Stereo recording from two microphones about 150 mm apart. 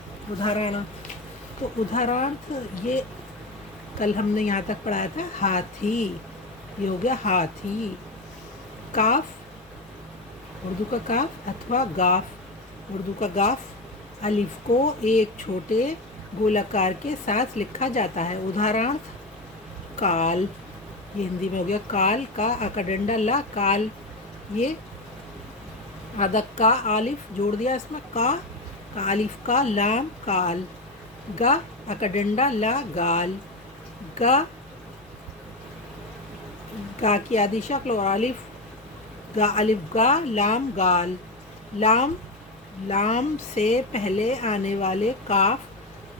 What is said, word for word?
उदाहरण, तो उदाहरणार्थ ये कल हमने यहाँ तक पढ़ाया था हाथी, ये हो गया हाथी। काफ, उर्दू का काफ अथवा गाफ, उर्दू का गाफ, अलिफ को एक छोटे गोलाकार के साथ लिखा जाता है। उदाहरणार्थ काल, ये हिंदी में हो गया काल, का आका डंडा ला काल, ये आधा का आलिफ जोड़ दिया इसमें, का का आलिफ का लाम काल, गा आका डंडा ला गाल, गा गा की आधी शक्ल और अलिफ, गा अलिफ गा लाम गाल, लाम लाम से पहले आने वाले काफ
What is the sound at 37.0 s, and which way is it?
Speech, 45° left (ahead or behind).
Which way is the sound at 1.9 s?
55° left (ahead or behind).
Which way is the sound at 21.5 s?
55° left (ahead or behind).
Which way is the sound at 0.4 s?
40° left (ahead or behind).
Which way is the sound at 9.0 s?
55° left (ahead or behind).